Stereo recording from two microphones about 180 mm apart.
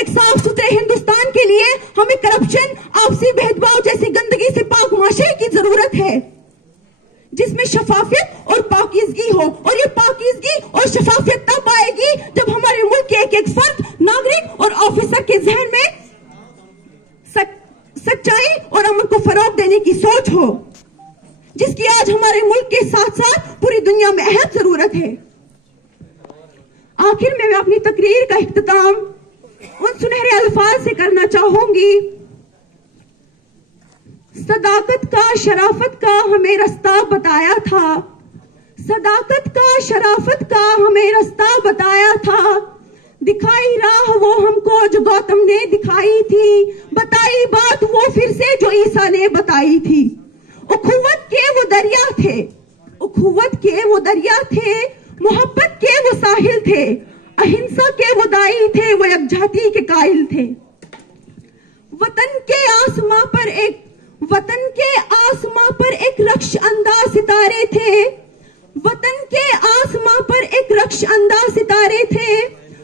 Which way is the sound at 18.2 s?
40° left (ahead or behind).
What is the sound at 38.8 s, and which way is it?
A woman's voice, 50° left (ahead or behind).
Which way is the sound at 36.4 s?
55° left (ahead or behind).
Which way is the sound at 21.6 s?
40° left (ahead or behind).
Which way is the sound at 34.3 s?
55° left (ahead or behind).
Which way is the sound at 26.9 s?
50° left (ahead or behind).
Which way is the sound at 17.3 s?
40° left (ahead or behind).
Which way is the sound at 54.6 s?
55° left (ahead or behind).